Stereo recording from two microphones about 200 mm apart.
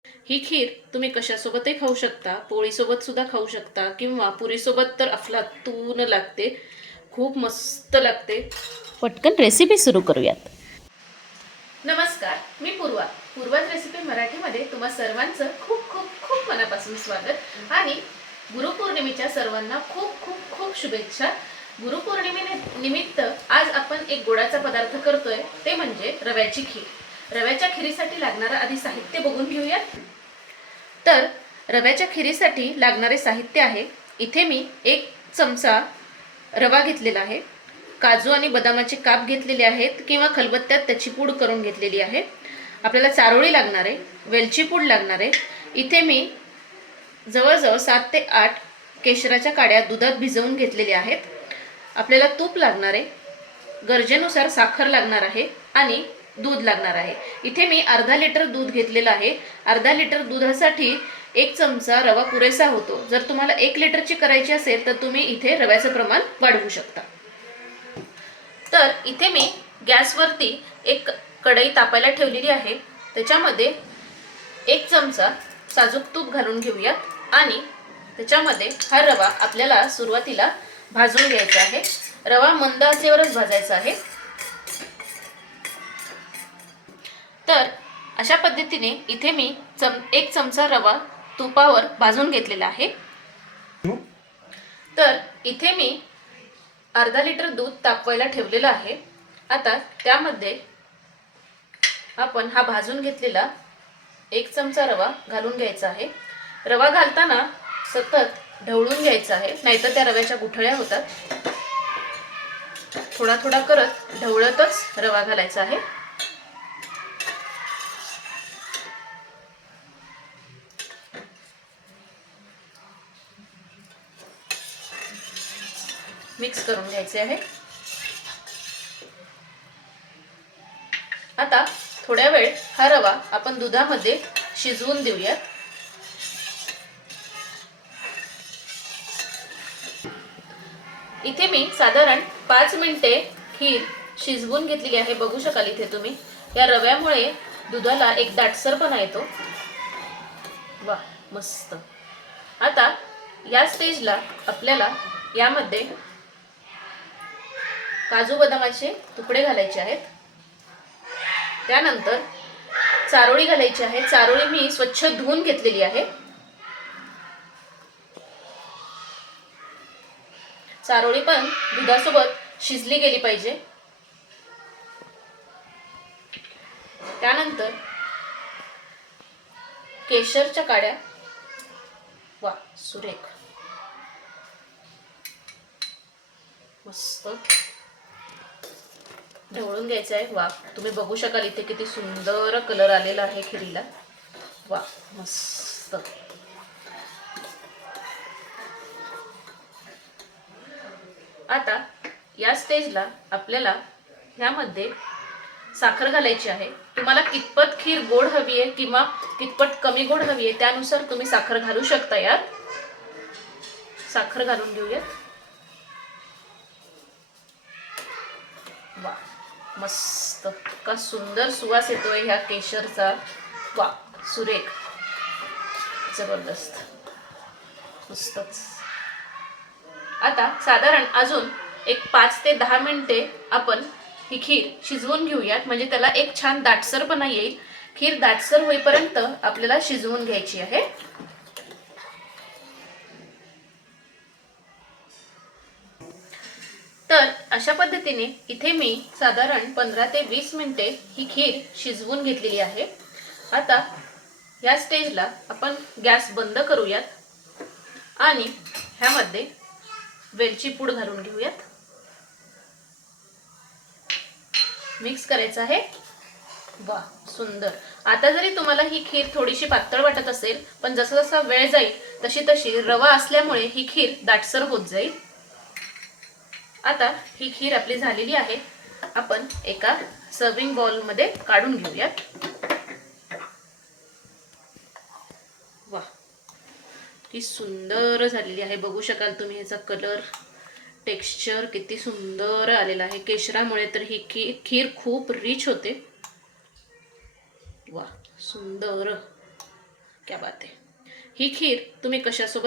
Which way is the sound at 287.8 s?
35° right (ahead or behind).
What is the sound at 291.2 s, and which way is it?
Speech, 45° right (ahead or behind).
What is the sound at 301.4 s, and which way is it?
Speech, 30° right (ahead or behind).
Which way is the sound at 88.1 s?
35° right (ahead or behind).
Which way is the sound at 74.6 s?
20° right (ahead or behind).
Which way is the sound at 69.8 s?
10° right (ahead or behind).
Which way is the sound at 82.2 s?
15° right (ahead or behind).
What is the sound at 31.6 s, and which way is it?
A woman's voice, 45° right (ahead or behind).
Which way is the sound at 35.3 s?
40° right (ahead or behind).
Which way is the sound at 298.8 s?
35° right (ahead or behind).